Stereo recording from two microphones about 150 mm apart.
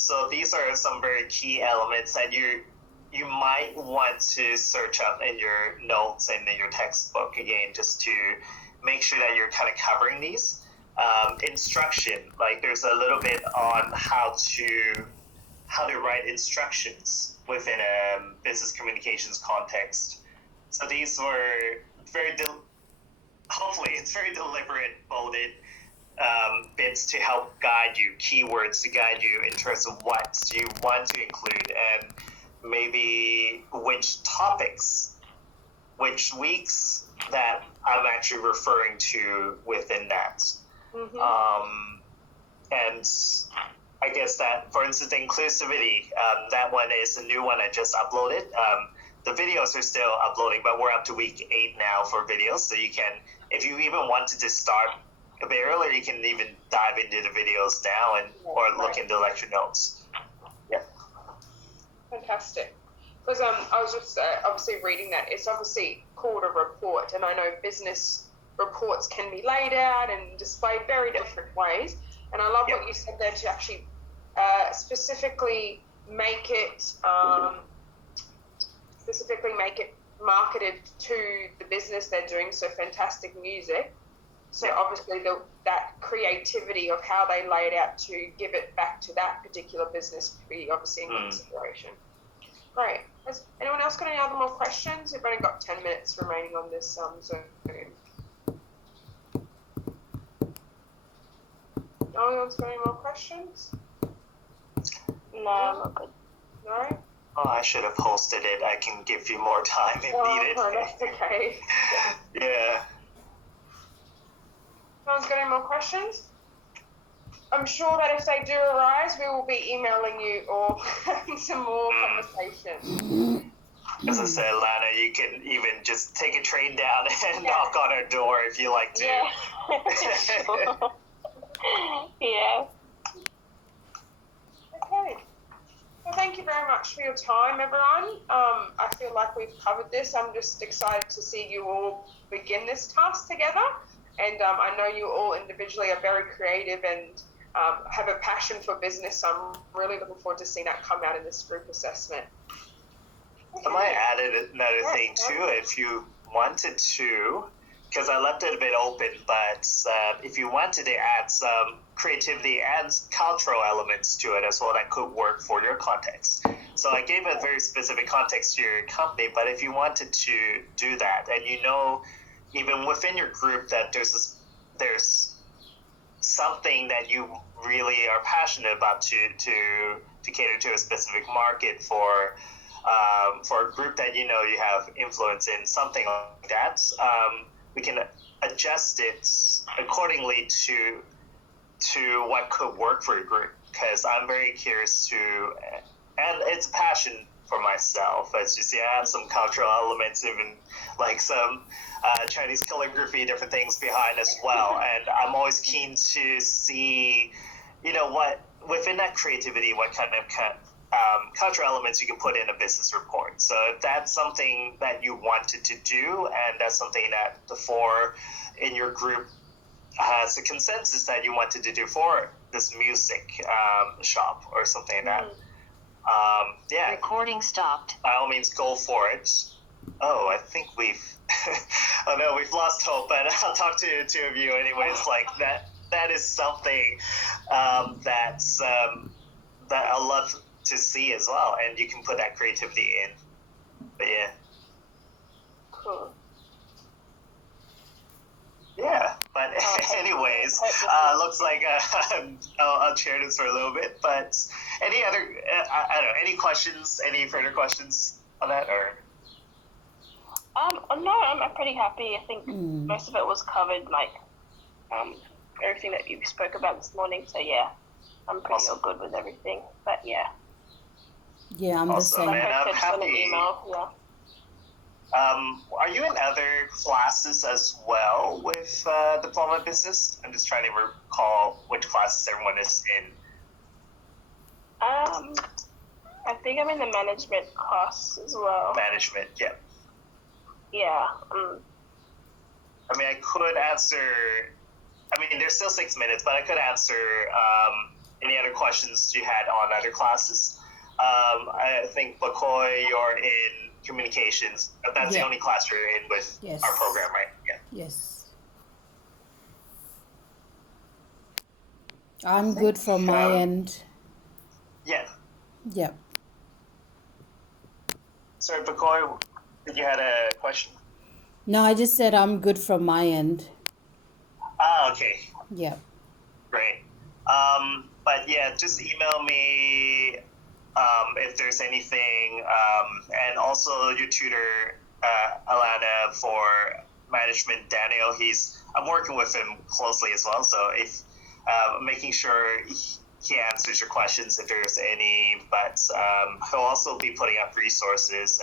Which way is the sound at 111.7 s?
40° right (ahead or behind).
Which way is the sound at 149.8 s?
45° right (ahead or behind).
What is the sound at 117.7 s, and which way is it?
Speech, 40° right (ahead or behind).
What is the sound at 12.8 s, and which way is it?
Speech, 50° right (ahead or behind).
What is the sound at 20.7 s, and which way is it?
Speech, centre (ahead or behind).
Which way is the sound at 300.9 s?
35° right (ahead or behind).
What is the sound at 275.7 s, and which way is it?
Speech, 10° left (ahead or behind).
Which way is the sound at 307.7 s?
20° right (ahead or behind).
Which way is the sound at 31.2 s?
40° right (ahead or behind).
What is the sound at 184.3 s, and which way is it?
Speech, 35° right (ahead or behind).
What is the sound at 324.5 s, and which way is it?
A woman's voice, 45° right (ahead or behind).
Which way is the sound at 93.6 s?
40° right (ahead or behind).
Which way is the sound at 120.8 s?
40° right (ahead or behind).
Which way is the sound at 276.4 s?
40° right (ahead or behind).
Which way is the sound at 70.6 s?
40° right (ahead or behind).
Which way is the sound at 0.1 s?
40° right (ahead or behind).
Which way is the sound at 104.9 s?
15° left (ahead or behind).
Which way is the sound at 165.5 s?
45° right (ahead or behind).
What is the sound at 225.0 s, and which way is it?
Speech, 40° right (ahead or behind).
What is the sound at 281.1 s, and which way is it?
A woman's voice, 10° left (ahead or behind).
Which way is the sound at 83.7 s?
40° right (ahead or behind).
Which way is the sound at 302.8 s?
40° right (ahead or behind).